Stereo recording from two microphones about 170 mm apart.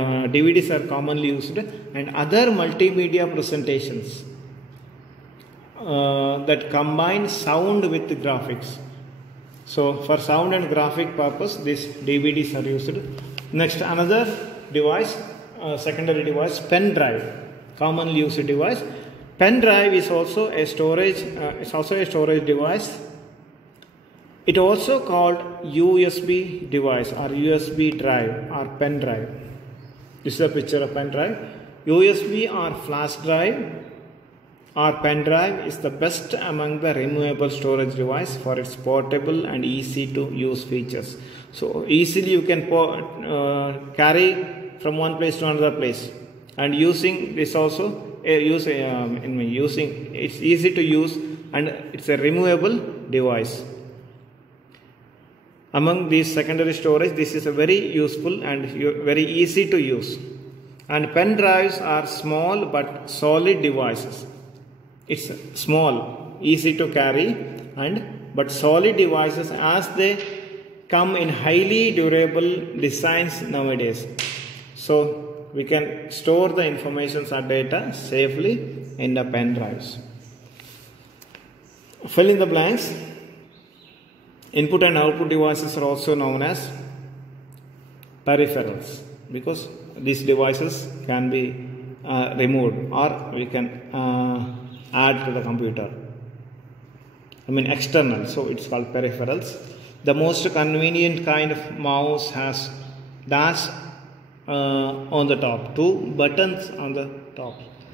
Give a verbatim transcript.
uh, D V Ds are commonly used, and other multimedia presentations uh, that combine sound with graphics. So for sound and graphic purpose, these D V Ds are used. Next, another device, uh, secondary device, pen drive, commonly used device. Pen drive is also a storage, uh, it's also a storage device. It also called U S B device or U S B drive or pen drive. This is a picture of pen drive. U S B or flash drive or pen drive is the best among the removable storage device for its portable and easy to use features. So easily you can uh, carry from one place to another place, and using this also uh, use um, in using it's easy to use, and it's a removable device. Among these secondary storage, this is a very useful and very easy to use. And pen drives are small but solid devices. It's small, easy to carry, and but solid devices as they come in highly durable designs nowadays. So we can store the information or data safely in the pen drives. Fill in the blanks. Input and output devices are also known as peripherals, because these devices can be uh, removed, or we can uh, add to the computer. I mean external, so it's called peripherals. The most convenient kind of mouse has dash uh, on the top, two buttons on the top.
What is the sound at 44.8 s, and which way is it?
A man's voice, 35° left (ahead or behind).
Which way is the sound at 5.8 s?
30° left (ahead or behind).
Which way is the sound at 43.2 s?
30° left (ahead or behind).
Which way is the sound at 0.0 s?
30° left (ahead or behind).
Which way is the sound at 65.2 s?
35° left (ahead or behind).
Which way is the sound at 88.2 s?
35° left (ahead or behind).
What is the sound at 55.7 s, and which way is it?
A man's voice, 20° left (ahead or behind).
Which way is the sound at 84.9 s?
35° left (ahead or behind).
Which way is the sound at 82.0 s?
35° left (ahead or behind).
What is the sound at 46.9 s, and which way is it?
A man's voice, 30° left (ahead or behind).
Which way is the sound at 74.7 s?
40° left (ahead or behind).